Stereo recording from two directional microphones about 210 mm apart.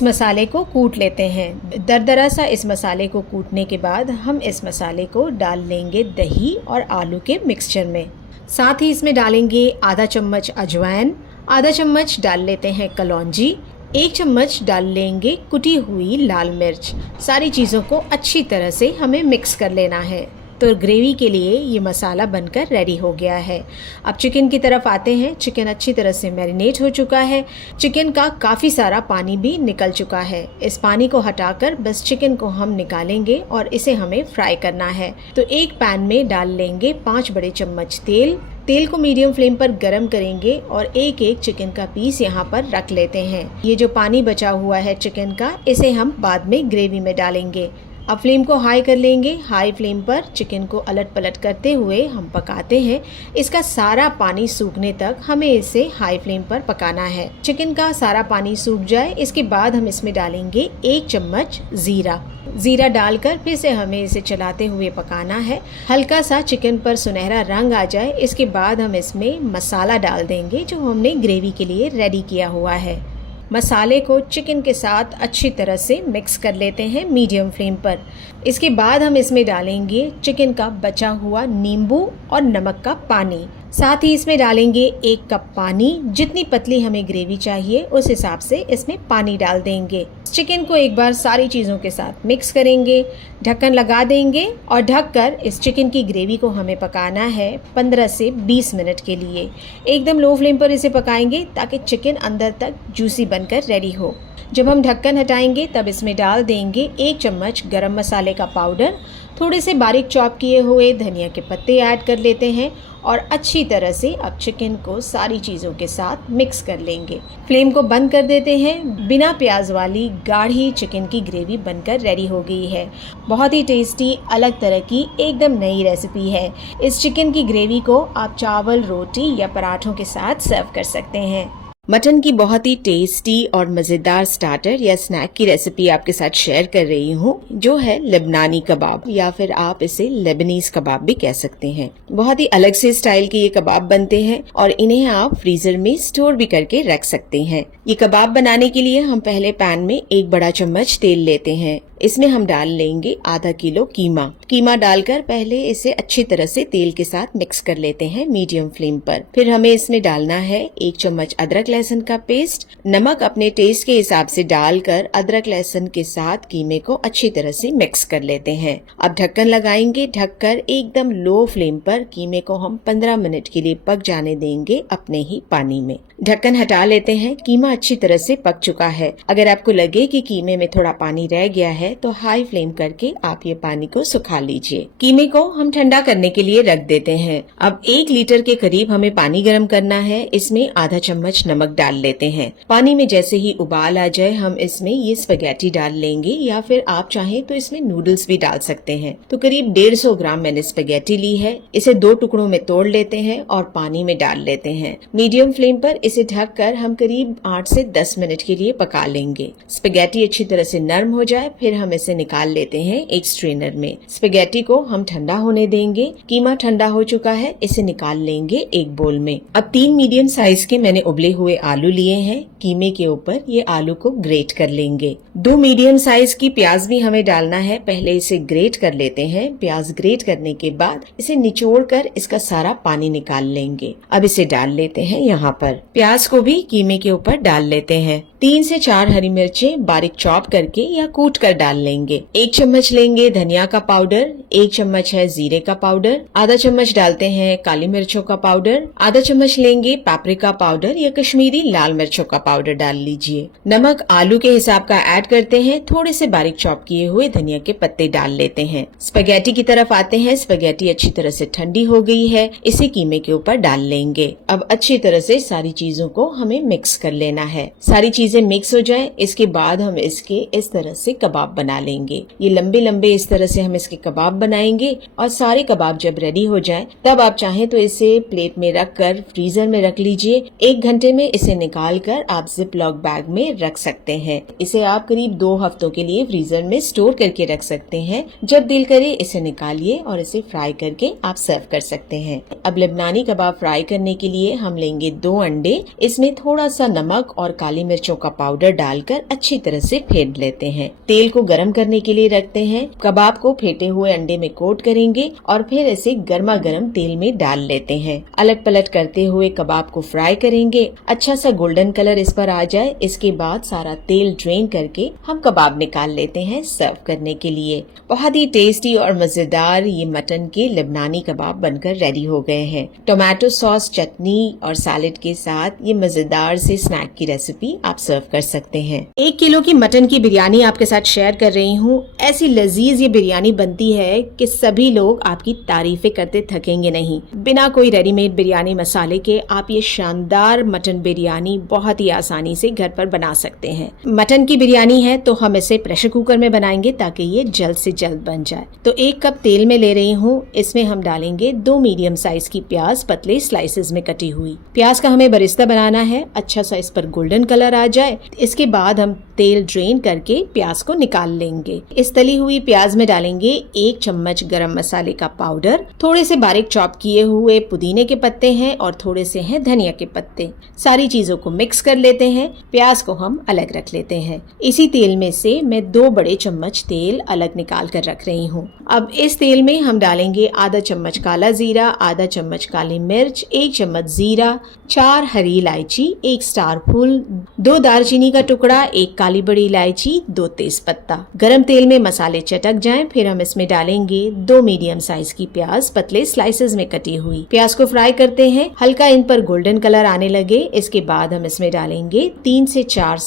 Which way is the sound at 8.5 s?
50° left (ahead or behind).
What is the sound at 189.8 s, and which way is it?
Speech, 40° left (ahead or behind).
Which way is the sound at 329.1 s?
55° left (ahead or behind).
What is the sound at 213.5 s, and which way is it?
Speech, 40° left (ahead or behind).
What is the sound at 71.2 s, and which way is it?
A woman's voice, 40° left (ahead or behind).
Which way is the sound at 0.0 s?
35° left (ahead or behind).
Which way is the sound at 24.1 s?
40° left (ahead or behind).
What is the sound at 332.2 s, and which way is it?
A woman's voice, 45° left (ahead or behind).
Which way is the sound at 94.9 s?
35° left (ahead or behind).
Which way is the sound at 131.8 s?
40° left (ahead or behind).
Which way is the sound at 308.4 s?
30° left (ahead or behind).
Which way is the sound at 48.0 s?
35° left (ahead or behind).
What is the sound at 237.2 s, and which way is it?
Speech, 45° left (ahead or behind).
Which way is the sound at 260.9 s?
40° left (ahead or behind).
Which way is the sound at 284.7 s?
25° left (ahead or behind).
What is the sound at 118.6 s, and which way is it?
A woman's voice, 30° left (ahead or behind).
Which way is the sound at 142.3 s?
35° left (ahead or behind).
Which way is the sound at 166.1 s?
40° left (ahead or behind).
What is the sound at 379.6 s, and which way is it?
A woman's voice, 40° left (ahead or behind).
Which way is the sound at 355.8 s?
35° left (ahead or behind).